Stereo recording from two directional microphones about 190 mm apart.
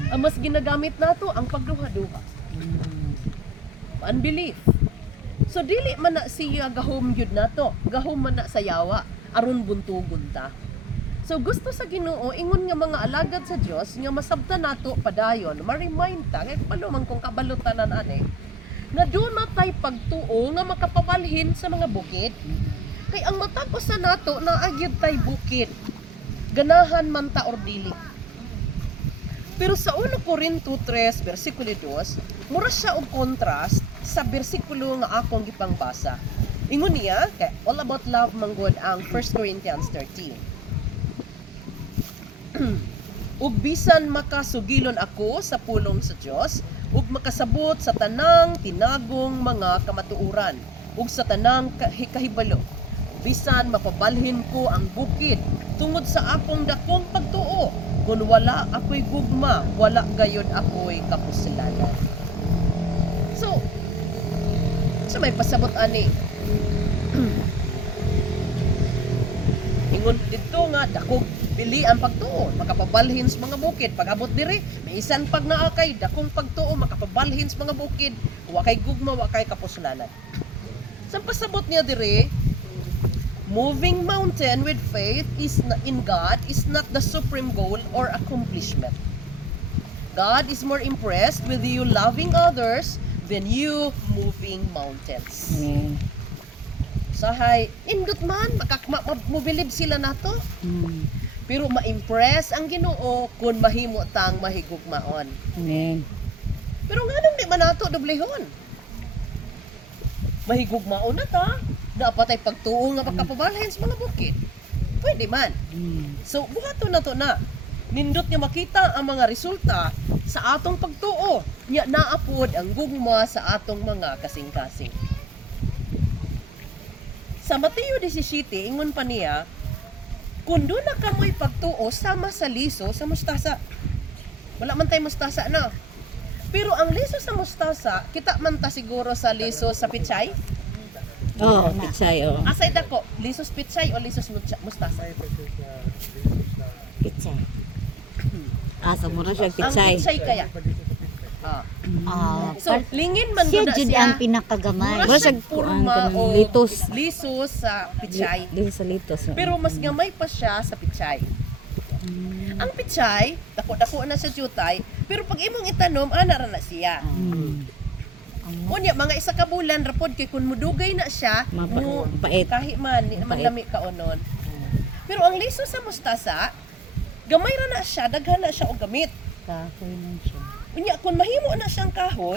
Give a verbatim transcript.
Ang mas ginagamit nato ang pagduha-duha. Hmm. Unbelief. So dili man na siya gahom yun nato. Gahom man na sa yawa. Aron buntugon ta. So gusto sa Ginoo ingon nga mga alagad sa Dios nga masabtan nato padayon, ma-remind ta kay palumang kung kabalutanan ani na doon matay pagtuo nga makapabalhin sa mga bukid. Kay ang matapos sa nato na agyud tay bukid. Ganahan man ta or dili. Pero sa First Corintios three versikulo two, mura siya og contrast sa bersikulo nga akong gipangbasa. Ingon niya, kay all about love manggod ang First Corinthians thirteen. Ug bisan makasugilon ako sa pulong sa Dios ug makasabot sa tanang tinagong mga kamatuoran ug sa tanang kahibalo, bisan mapabalhin ko ang bukid tungod sa akong dakong pagtuo, kun wala ako'y gugma, wala gayod ako'y kapuslanan. So sa may pasabot ani ingon dito nga dakog bili ang pagtuo, makapabalhin sa mga bukid. Pag-abot diri, may isan pag naakay, dakong pagtuo, makapabalhin sa mga bukid, wakay gugma, wakay kapuslanan. Sa pasabot niya diri, moving mountain with faith is in God is not the supreme goal or accomplishment. God is more impressed with you loving others than you moving mountains. Mm. Sahay, indot man, makakmobilib sila nato. Mm. Pero ma-impress ang Ginoo kung mahimo tang mahigugmaon. Amen. Pero nga nung di man nato dublehon. Mahigugmaon na ta, dapat ay pagtuo nga makapabalhin sa mga bukid. Pwede man. Mm. So, buhato na to na. Nindot nga makita ang mga resulta sa atong pagtuo. Nya naapod ang gugma sa atong mga kasing-kasing. Sa Mateo seventeen, ingon pa niya, kung doon na kamoy pagtuo sama sa liso sa mustasa. Wala man tayo mustasa na. Pero ang liso sa mustasa, kita man ta siguro sa liso sa pichay? Oo, oh, pichay, oo. Oh. Asay dako, lisos pichay o lisos mustasa? Pichay. Asa mo na siya pichay. Ang pichay kaya? Ah. Ah, so, lingin man siya jud ang pinakagamay. Mura siya purma o litos. Liso sa pichay. Liso sa litos. Pero mas gamay pa siya sa pichay. Mm. Ang pichay, dako-dako na sa jutay, pero pag imong itanom, ana ra na siya. Mm. Unya, mga isa ka bulan rapod kay kun mudugay na siya, mo kahit man, man lami kaonon. Pero ang liso sa mustasa, gamay ra na siya, daghan na siya og gamit. Kahoy lang siya. Unya, kung mahimo na siyang kahoy,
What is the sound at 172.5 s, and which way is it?
A woman's voice, 10° left (ahead or behind).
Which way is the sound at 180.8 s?
10° left (ahead or behind).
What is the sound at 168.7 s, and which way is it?
A woman's voice, 10° left (ahead or behind).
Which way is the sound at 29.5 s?
15° left (ahead or behind).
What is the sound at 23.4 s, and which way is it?
Speech, 20° left (ahead or behind).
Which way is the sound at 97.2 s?
15° left (ahead or behind).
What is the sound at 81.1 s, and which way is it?
Speech, 15° left (ahead or behind).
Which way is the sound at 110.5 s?
10° left (ahead or behind).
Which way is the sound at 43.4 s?
20° left (ahead or behind).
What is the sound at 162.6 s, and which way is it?
A woman's voice, 10° left (ahead or behind).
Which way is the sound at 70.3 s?
15° left (ahead or behind).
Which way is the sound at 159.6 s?
10° left (ahead or behind).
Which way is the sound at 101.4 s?
15° left (ahead or behind).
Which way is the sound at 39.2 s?
15° left (ahead or behind).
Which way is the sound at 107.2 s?
15° left (ahead or behind).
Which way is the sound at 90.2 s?
10° left (ahead or behind).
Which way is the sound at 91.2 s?
15° left (ahead or behind).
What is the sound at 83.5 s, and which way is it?
Speech, 15° left (ahead or behind).